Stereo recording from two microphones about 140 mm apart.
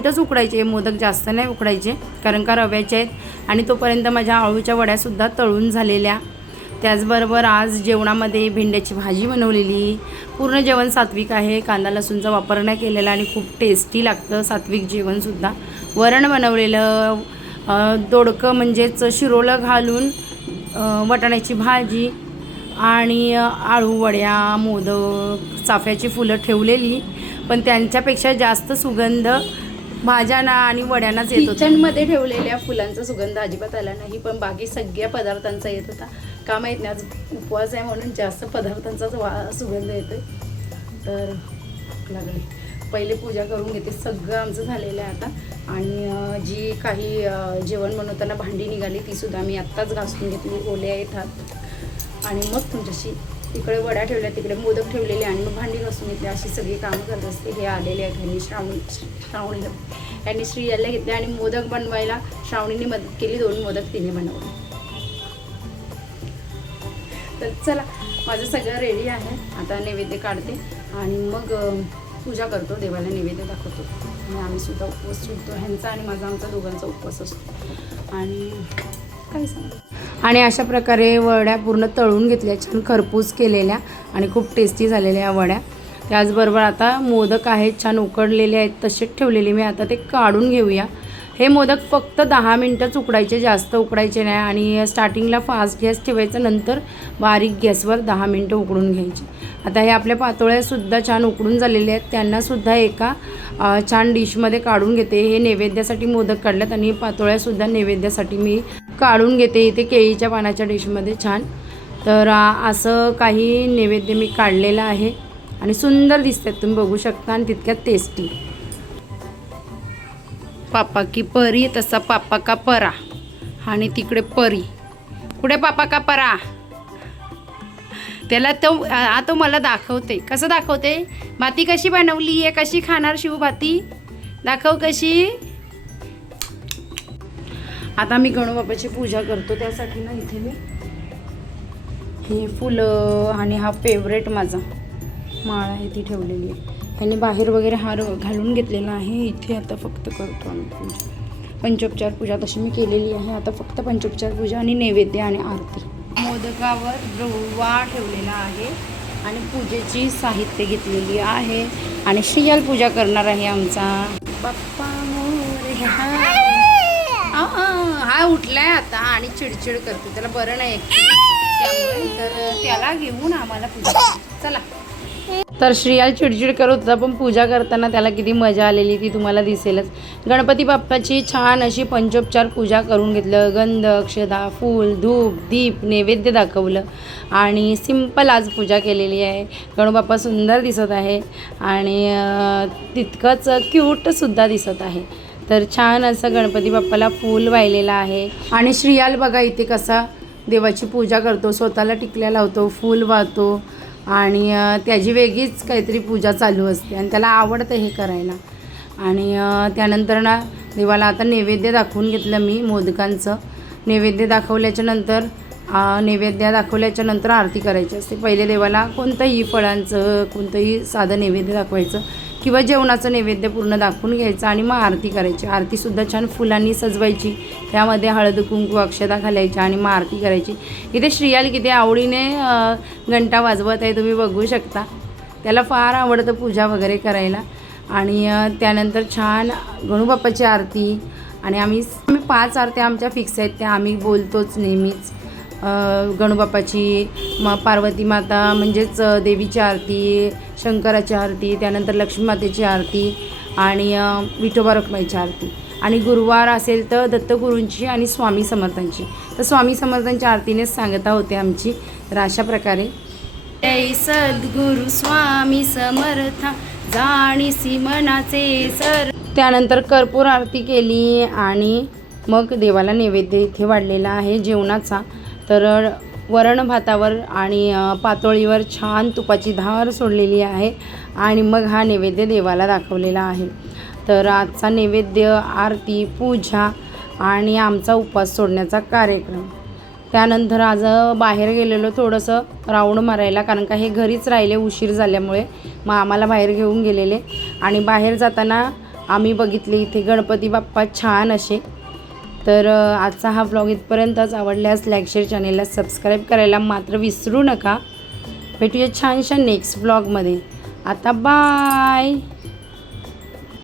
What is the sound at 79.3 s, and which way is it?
Speech, 5° left (ahead or behind).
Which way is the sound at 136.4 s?
Centre (ahead or behind).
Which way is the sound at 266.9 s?
5° left (ahead or behind).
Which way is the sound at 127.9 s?
5° left (ahead or behind).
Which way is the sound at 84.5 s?
15° right (ahead or behind).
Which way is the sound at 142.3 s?
15° left (ahead or behind).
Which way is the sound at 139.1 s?
10° left (ahead or behind).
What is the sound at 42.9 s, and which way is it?
A woman's voice, 15° left (ahead or behind).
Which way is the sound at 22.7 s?
10° right (ahead or behind).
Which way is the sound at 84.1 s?
5° right (ahead or behind).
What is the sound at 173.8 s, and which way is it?
Speech, 25° left (ahead or behind).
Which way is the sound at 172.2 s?
25° left (ahead or behind).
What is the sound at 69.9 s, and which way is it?
Speech, 5° left (ahead or behind).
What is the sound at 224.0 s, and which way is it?
A woman's voice, 20° right (ahead or behind).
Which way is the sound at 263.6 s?
5° left (ahead or behind).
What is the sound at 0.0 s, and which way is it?
A woman's voice, 20° right (ahead or behind).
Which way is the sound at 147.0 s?
25° left (ahead or behind).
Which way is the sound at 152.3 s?
20° left (ahead or behind).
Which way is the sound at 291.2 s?
15° right (ahead or behind).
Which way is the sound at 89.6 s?
10° right (ahead or behind).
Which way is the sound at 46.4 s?
10° left (ahead or behind).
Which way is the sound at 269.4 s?
5° right (ahead or behind).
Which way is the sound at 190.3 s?
10° right (ahead or behind).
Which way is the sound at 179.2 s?
5° right (ahead or behind).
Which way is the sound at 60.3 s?
10° left (ahead or behind).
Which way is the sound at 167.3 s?
30° left (ahead or behind).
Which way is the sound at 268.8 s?
10° left (ahead or behind).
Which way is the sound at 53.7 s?
5° left (ahead or behind).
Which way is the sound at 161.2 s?
10° left (ahead or behind).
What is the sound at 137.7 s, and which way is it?
Speech, 10° left (ahead or behind).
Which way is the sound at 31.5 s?
10° left (ahead or behind).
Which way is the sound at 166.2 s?
10° right (ahead or behind).